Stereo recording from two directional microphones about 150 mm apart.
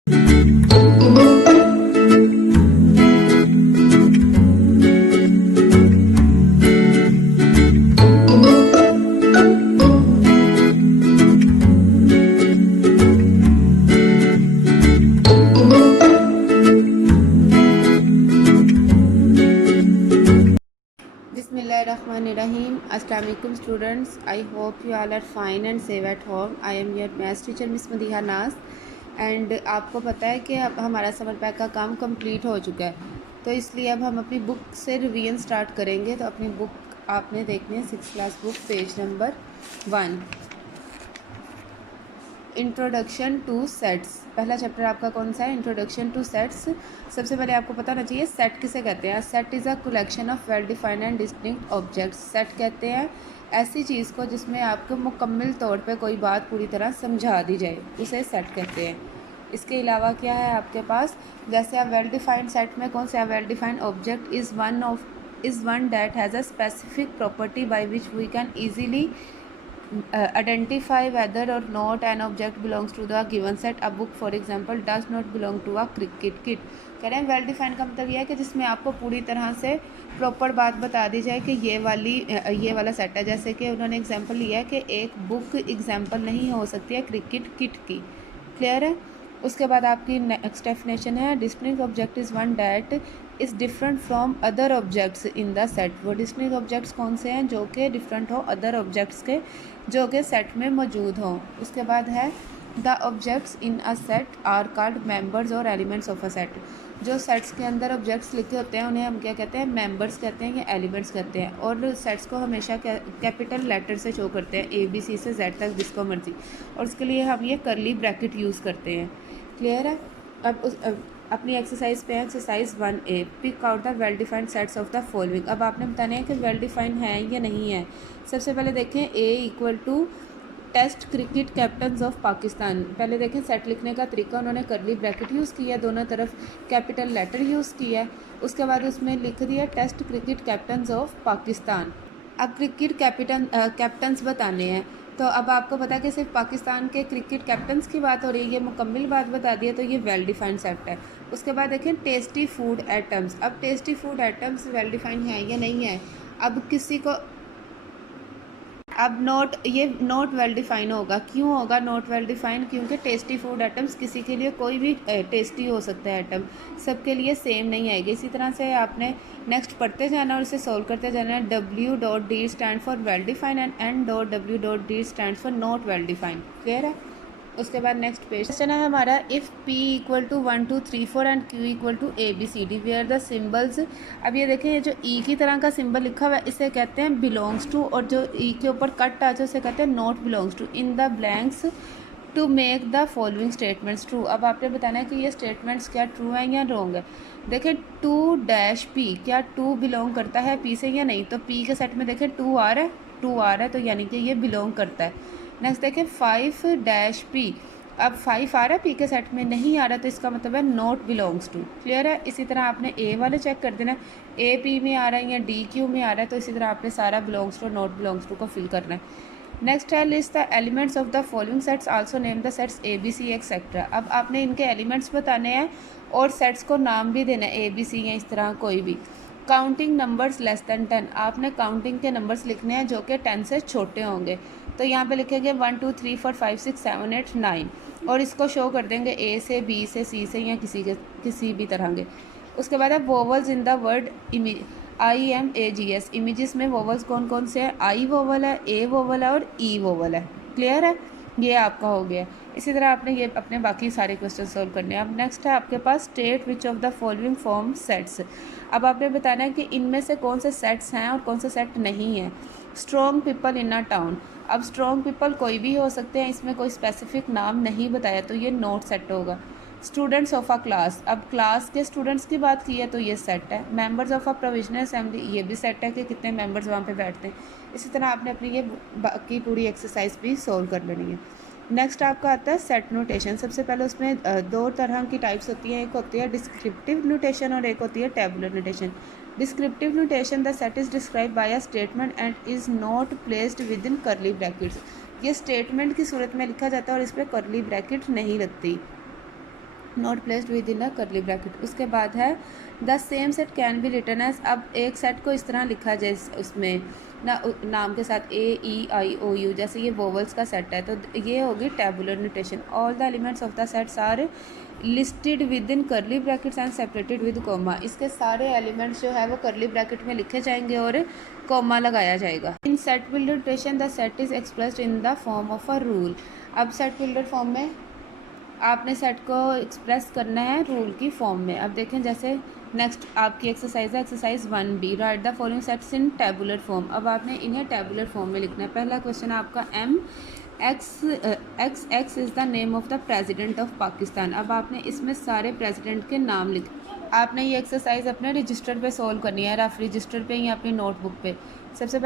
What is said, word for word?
Bismillahirrahmanirrahim. Assalamu alaikum students. I hope you all are fine and safe at home. I am your maths teacher Miss Madiha Naz. And आपको पता है कि अब हमारा summer pack का काम complete हो चुका है, तो इसलिए अब हम अपनी बुक से रिवीजन स्टार्ट करेंगे। तो अपनी बुक आपने देखनी है six class book page number one, introduction two sets. पहला चैप्टर आपका कौन सा है? Introduction two sets. सबसे पहले आपको पता होना चाहिए सेट किसे कहते हैं। Set is a collection of well defined and distinct objects. Set कहते हैं ऐसी चीज़ को जिसमें आपको मुकम्मल तौर पे कोई बात पूरी तरह समझा दी जाए, उसे सेट कहते हैं। इसके अलावा क्या है आपके पास, जैसे आप वेल डिफाइंड सेट में कौन सा well defined object is one of is one that has a specific property by which we can easily identify whether और not an object belongs to the given set. A book for example does not belong to a cricket kit. कह रहे हैं well defined का मतलब यह है कि जिसमें आपको पूरी तरह से प्रॉपर बात बता दी जाए कि ये वाली ये वाला सेट है। जैसे कि उन्होंने एग्जांपल लिया है कि एक बुक एग्जांपल नहीं हो सकती है क्रिकेट किट की। क्लियर है? उसके बाद आपकी नेक्स्ट डेफिनेशन है distinct object is one that is different from other objects in the set. वो डिस्टिंक्ट ऑब्जेक्ट्स कौन से हैं जो कि डिफरेंट हो अदर ऑब्जेक्ट्स के जो कि सेट में मौजूद हों। उसके बाद है the objects in a set are called members और एलिमेंट्स ऑफ अ सेट। जो सेट्स के अंदर ऑब्जेक्ट्स लिखे होते हैं उन्हें हम क्या कहते हैं? मेंबर्स कहते हैं या एलिमेंट्स कहते हैं। और सेट्स को हमेशा कैपिटल लेटर से शो करते हैं, ए बी सी से जेड तक जिसको मर्जी, और उसके लिए हम ये करली ब्रैकेट यूज़ करते हैं। क्लियर है? अब उस अब अपनी एक्सरसाइज पे है exercise one A, pick out the well defined sets of the following. अब आपने बताना है कि वेल डिफाइंड है या नहीं है। सबसे पहले देखें ए equal to test cricket captains of Pakistan. पहले देखें सेट लिखने का तरीका, उन्होंने करली ब्रैकेट यूज़ किया, दोनों तरफ कैपिटल लेटर यूज़ किया। उसके बाद उसमें लिख दिया test cricket captains of Pakistan. अब क्रिकेट कैपिटन कैप्टन्स बताने हैं, तो अब आपको पता है कि सिर्फ पाकिस्तान के क्रिकेट कैप्टन्स की बात हो रही है, ये मुकम्मल बात बता दी है, तो ये वेल डिफाइंड सेट है। उसके बाद देखें टेस्टी फूड आइटम्स। अब tasty food items well defined है या नहीं है? अब किसी को अब नोट ये नोट वेल डिफाइन होगा। क्यों होगा नोट वेल डिफाइन? क्योंकि टेस्टी फूड आइटम्स किसी के लिए कोई भी टेस्टी हो सकता है आइटम, सबके लिए सेम नहीं आएगी। इसी तरह से आपने नेक्स्ट पढ़ते जाना और इसे सॉल्व करते जाना है। W dot D stand for well define and N dot W dot D stand for not well define. Clear है? उसके बाद नेक्स्ट पेज क्वेश्चन है हमारा, if P equal to one two three four and Q equal to A B C D where the symbols. अब ये देखें, ये जो E की तरह का सिंबल लिखा हुआ है इसे कहते हैं बिलोंग्स टू, और जो E के ऊपर कट टच है उसे कहते हैं not belongs to. In the blanks to make the following statements true. अब आपने बताना है कि ये स्टेटमेंट्स क्या ट्रू हैं या रॉन्ग है। देखें टू डैश P, क्या टू बिलोंग करता है P से या नहीं, तो P के सेट में देखें टू आ रहा है, टू आ रहा है तो यानी कि ये बिलोंग करता है। नेक्स्ट देखें फाइव डैश P, अब फाइव आ रहा है P के सेट में, नहीं आ रहा तो इसका मतलब है नॉट बिलोंग्स टू। क्लियर है। इसी तरह आपने ए वाले चेक कर देना, ए P में आ रहा है या डी क्यू में आ रहा है, तो इसी तरह आपने सारा belongs to not belongs to को फिल करना है। नेक्स्ट है list the elements of the following sets, also name the sets A B C etcetera. अब आपने इनके एलिमेंट्स बताने हैं और सेट्स को नाम भी देना है, ए बी सी या इस तरह कोई भी। Counting numbers less than ten, आपने काउंटिंग के नंबर्स लिखने हैं जो कि टेन से छोटे होंगे, तो यहाँ पे लिखेंगे one two three four five six seven eight nine, और इसको शो कर देंगे ए से बी से सी से या किसी के किसी भी तरह के। उसके बाद है vowels in the word image, I M A G S. Images में वोवल्स कौन कौन से हैं, आई वोवल है, ए वोवल है और ई वोवल है। क्लियर है, ये आपका हो गया। इसी तरह आपने ये अपने बाकी सारे क्वेश्चन सोल्व करने हैं। अब नेक्स्ट है आपके पास state which of the following form sets. अब आपने बताना है कि इनमें से कौन से सेट्स हैं और कौन से सेट नहीं हैं। Strong people in a town, अब स्ट्रॉन्ग पीपल कोई भी हो सकते हैं, इसमें कोई स्पेसिफिक नाम नहीं बताया तो ये नोट सेट होगा। स्टूडेंट्स ऑफ अ क्लास, अब क्लास के स्टूडेंट्स की बात की है तो ये सेट है। Members of a provisional assembly, ये भी सेट है कि कितने मेंबर्स वहाँ पे बैठते हैं। इसी तरह आपने अपनी ये बाकी पूरी एक्सरसाइज भी सोल्व कर लेनी है। नेक्स्ट आपका आता है सेट नोटेशन। सबसे पहले उसमें दो तरह की टाइप्स होती हैं, एक होती है डिस्क्रिप्टिव नोटेशन और एक होती है tabular notation. Descriptive notation, the set is describe by a statement and is not placed with in करली ब्रैकेट्स। ये स्टेटमेंट की सूरत में लिखा जाता है और इस पर करली ब्रैकेट नहीं लगती, नॉट प्लेस्ड विद इन अ करली ब्रैकेट। उसके बाद है the same set can be written as, अब एक सेट को इस तरह लिखा जाए उसमें ना नाम के साथ ए ई आई ओ यू, जैसे ये वोवल्स का सेट है तो ये होगी tabular notation. All the elements of the sets are listed with in करली brackets and separated with coma. इसके सारे एलिमेंट्स जो है वो करली ब्रैकेट में लिखे जाएंगे और कोमा लगाया जाएगा। इन set builder notation the set is expressed in the form of a rule. अब सेट बिल्डर फॉर्म में आपने सेट को एक्सप्रेस करना है रूल की फॉर्म में। अब देखें जैसे नेक्स्ट आपकी एक्सरसाइज है exercise one B, right the following sets in tabular form. अब आपने इन्हें टेबुलर फॉर्म में लिखना है। पहला क्वेश्चन आपका M x x x is the name of the president of Pakistan. अब आपने इसमें सारे प्रेसिडेंट के नाम लिख, आपने ये एक्सरसाइज अपने रजिस्टर पे सॉल्व करनी है, रफ रजिस्टर पे या अपनी नोटबुक पे। सबसे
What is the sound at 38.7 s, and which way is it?
A woman's voice, 30° right (ahead or behind).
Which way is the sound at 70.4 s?
15° right (ahead or behind).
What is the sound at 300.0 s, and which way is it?
A woman's voice, 25° right (ahead or behind).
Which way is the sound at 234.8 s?
25° right (ahead or behind).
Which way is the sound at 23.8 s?
25° right (ahead or behind).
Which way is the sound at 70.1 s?
15° right (ahead or behind).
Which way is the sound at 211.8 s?
25° right (ahead or behind).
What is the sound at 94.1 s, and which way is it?
A woman's voice, 25° right (ahead or behind).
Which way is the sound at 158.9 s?
20° right (ahead or behind).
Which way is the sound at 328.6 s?
25° right (ahead or behind).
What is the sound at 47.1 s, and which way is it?
A woman's voice, 25° right (ahead or behind).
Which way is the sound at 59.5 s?
30° right (ahead or behind).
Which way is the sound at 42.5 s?
25° right (ahead or behind).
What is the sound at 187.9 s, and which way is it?
A woman's voice, 25° right (ahead or behind).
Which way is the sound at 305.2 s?
20° right (ahead or behind).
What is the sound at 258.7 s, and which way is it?
A woman's voice, 20° right (ahead or behind).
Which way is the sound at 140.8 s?
25° right (ahead or behind).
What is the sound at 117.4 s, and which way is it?
A woman's voice, 15° right (ahead or behind).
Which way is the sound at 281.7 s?
25° right (ahead or behind).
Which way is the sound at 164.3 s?
20° right (ahead or behind).